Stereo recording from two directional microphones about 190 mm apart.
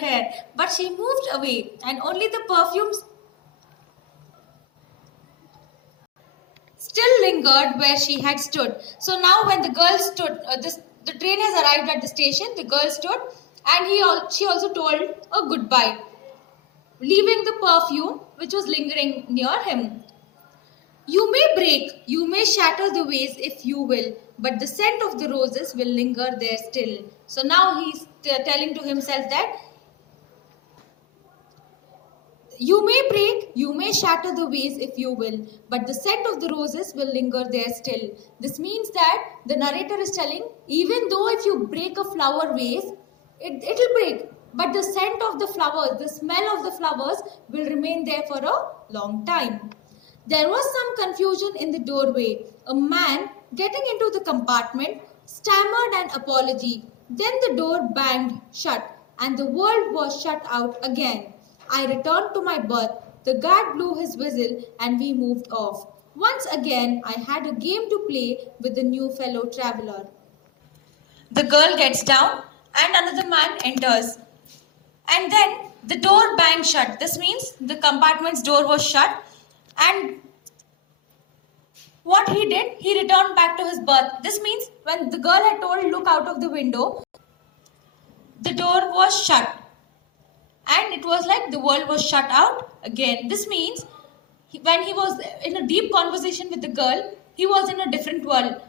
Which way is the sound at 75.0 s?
50° right (ahead or behind).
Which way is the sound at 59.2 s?
75° right (ahead or behind).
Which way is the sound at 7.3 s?
55° right (ahead or behind).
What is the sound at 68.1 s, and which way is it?
A woman's voice, 15° right (ahead or behind).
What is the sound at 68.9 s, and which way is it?
A woman's voice, 70° right (ahead or behind).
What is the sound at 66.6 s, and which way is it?
A woman's voice, 75° right (ahead or behind).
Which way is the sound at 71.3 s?
50° right (ahead or behind).